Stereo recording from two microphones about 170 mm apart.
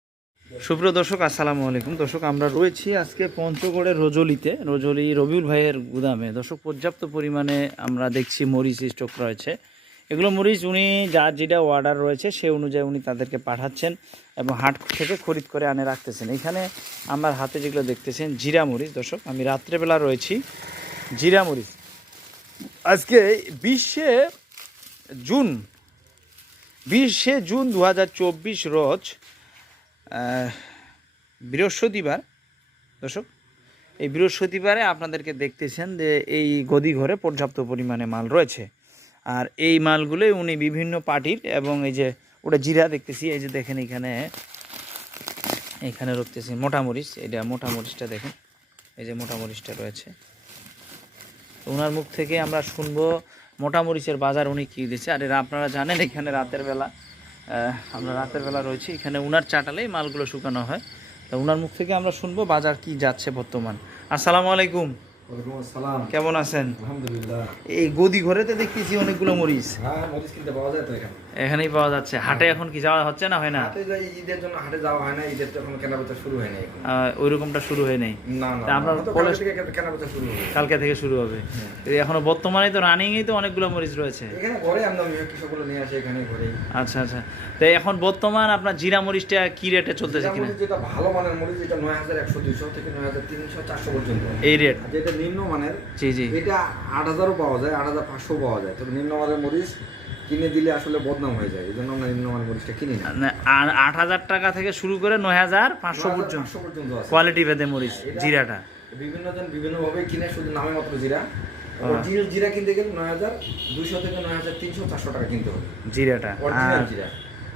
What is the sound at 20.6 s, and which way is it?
Sheep, 70° right (ahead or behind).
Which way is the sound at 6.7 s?
5° right (ahead or behind).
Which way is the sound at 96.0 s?
5° right (ahead or behind).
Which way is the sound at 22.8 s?
10° right (ahead or behind).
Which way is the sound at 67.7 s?
10° right (ahead or behind).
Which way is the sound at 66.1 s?
Centre (ahead or behind).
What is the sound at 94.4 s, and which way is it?
A man's voice, 5° right (ahead or behind).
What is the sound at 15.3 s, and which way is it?
Speech, 20° right (ahead or behind).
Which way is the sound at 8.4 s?
30° right (ahead or behind).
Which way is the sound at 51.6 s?
5° right (ahead or behind).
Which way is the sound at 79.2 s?
25° left (ahead or behind).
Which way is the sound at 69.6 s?
15° right (ahead or behind).